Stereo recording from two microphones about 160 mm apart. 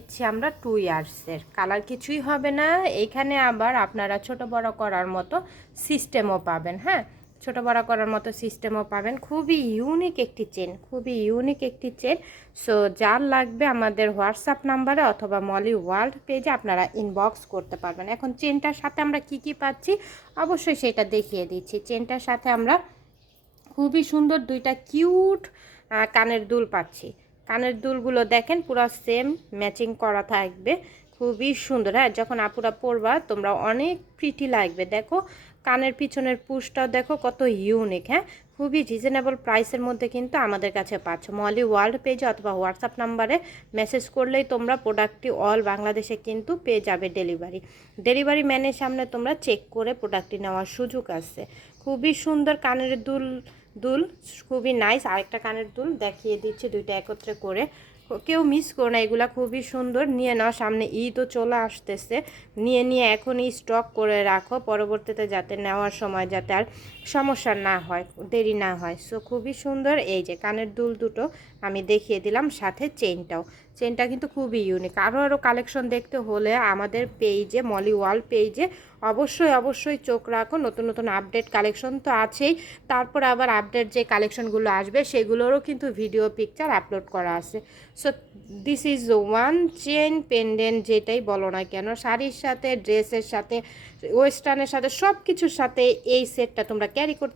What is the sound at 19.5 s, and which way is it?
A woman's voice, 10° right (ahead or behind).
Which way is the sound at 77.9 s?
5° right (ahead or behind).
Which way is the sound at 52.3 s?
Centre (ahead or behind).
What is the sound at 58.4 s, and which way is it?
A woman's voice, 5° right (ahead or behind).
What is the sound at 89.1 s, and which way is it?
A woman's voice, centre (ahead or behind).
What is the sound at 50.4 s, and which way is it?
A woman's voice, 5° right (ahead or behind).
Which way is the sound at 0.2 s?
15° right (ahead or behind).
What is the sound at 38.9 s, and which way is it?
A woman's voice, 5° right (ahead or behind).